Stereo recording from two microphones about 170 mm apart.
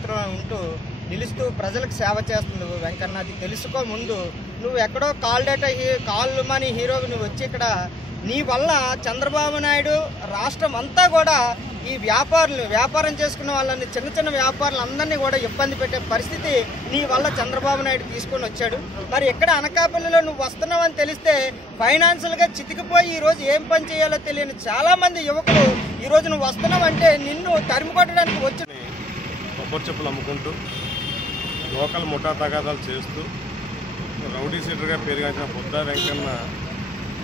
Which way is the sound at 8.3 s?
Centre (ahead or behind).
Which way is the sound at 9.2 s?
20° left (ahead or behind).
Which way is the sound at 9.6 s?
Centre (ahead or behind).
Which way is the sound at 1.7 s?
20° left (ahead or behind).